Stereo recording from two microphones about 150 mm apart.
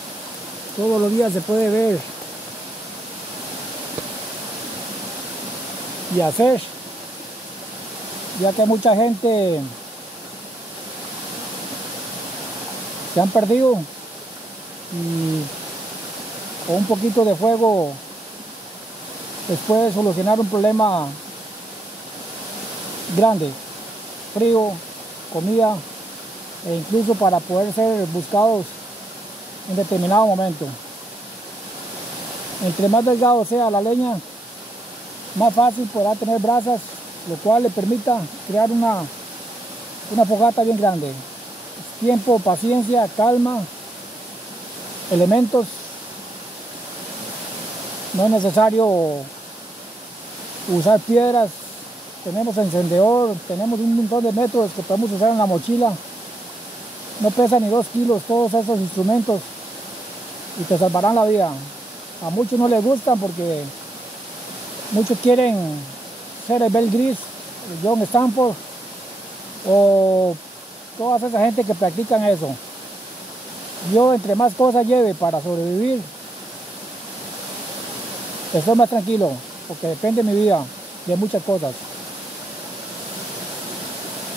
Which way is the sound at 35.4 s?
15° left (ahead or behind).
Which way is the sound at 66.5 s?
20° left (ahead or behind).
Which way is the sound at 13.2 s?
15° left (ahead or behind).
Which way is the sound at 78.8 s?
15° left (ahead or behind).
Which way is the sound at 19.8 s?
20° left (ahead or behind).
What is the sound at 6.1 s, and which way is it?
Speech, 10° left (ahead or behind).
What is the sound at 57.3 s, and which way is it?
Speech, 20° left (ahead or behind).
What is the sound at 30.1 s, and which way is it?
Speech, 20° left (ahead or behind).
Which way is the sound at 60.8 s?
20° left (ahead or behind).